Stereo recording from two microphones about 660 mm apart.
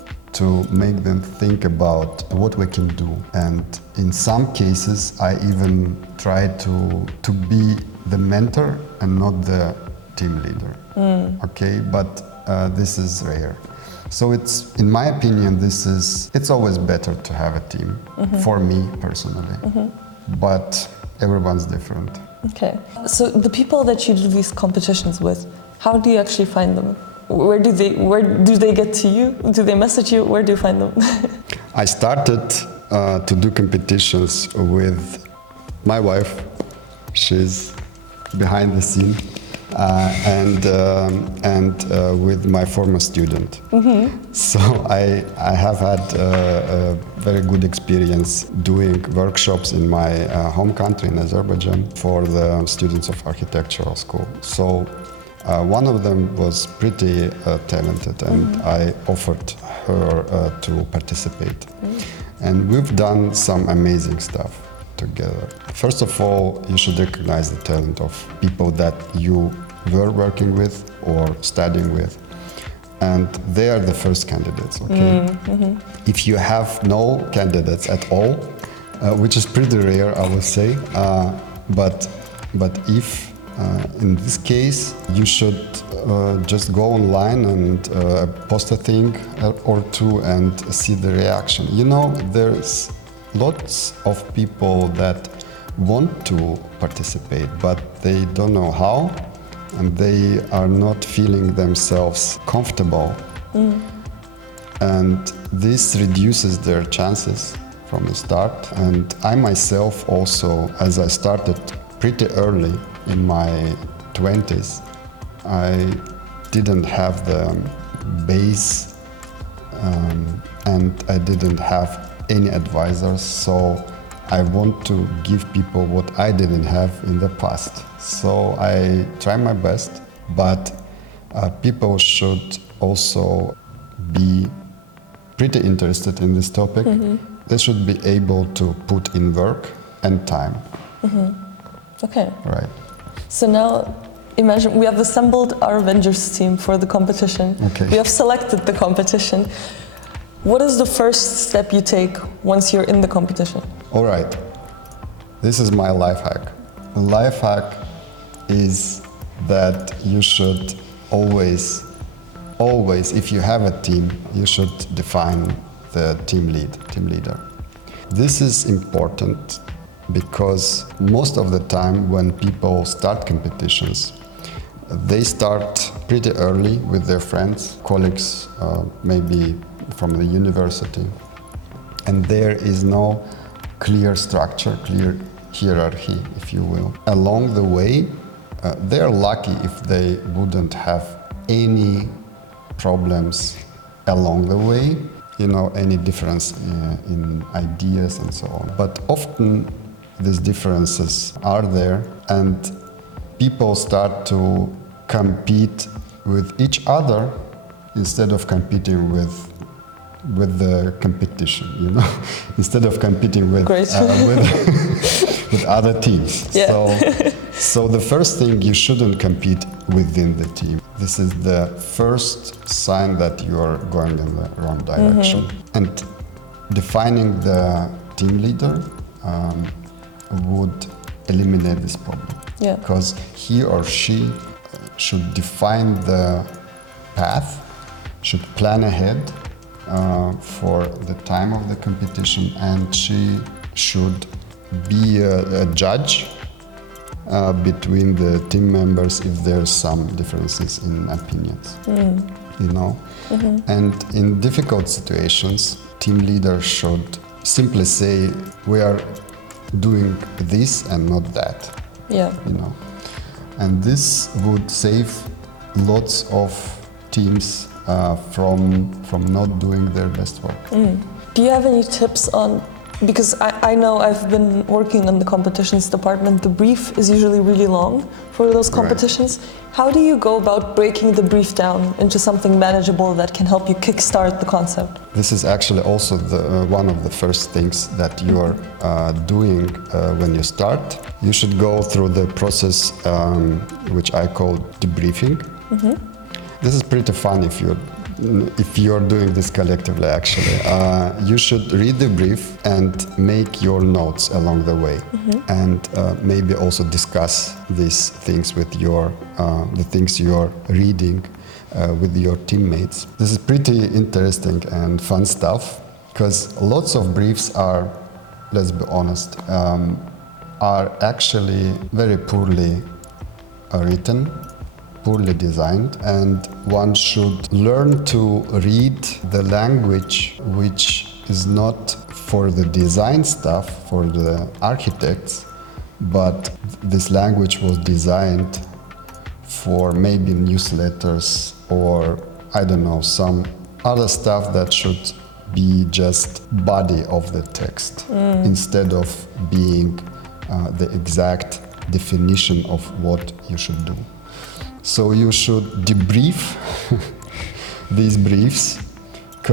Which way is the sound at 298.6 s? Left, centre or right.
Right.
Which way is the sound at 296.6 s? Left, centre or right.
Right.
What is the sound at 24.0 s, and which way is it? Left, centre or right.
A woman's voice, left.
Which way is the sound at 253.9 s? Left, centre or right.
Right.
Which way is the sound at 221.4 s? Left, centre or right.
Right.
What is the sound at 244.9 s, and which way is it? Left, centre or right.
Speech, right.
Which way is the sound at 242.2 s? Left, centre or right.
Right.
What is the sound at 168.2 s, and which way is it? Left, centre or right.
Speech, right.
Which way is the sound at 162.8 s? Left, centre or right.
Right.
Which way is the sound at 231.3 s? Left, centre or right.
Right.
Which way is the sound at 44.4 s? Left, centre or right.
Right.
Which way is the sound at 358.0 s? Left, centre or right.
Right.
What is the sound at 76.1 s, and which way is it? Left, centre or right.
Speech, right.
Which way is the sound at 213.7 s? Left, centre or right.
Left.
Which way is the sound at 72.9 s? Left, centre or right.
Right.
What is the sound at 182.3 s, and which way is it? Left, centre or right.
Speech, right.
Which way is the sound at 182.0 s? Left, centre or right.
Right.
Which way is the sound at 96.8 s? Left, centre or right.
Right.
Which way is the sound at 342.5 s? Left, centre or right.
Right.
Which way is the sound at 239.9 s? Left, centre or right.
Right.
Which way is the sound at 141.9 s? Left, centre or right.
Left.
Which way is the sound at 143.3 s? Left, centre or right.
Left.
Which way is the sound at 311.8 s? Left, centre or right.
Right.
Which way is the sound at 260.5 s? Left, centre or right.
Right.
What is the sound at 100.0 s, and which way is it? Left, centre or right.
Speech, right.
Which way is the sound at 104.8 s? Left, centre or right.
Right.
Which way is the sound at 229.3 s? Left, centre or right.
Right.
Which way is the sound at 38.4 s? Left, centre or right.
Right.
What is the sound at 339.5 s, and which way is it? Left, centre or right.
Speech, right.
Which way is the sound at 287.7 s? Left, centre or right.
Right.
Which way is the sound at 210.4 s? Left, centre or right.
Right.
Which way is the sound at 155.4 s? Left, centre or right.
Right.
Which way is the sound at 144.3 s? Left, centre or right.
Left.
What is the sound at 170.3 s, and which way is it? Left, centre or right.
Speech, right.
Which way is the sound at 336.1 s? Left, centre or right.
Right.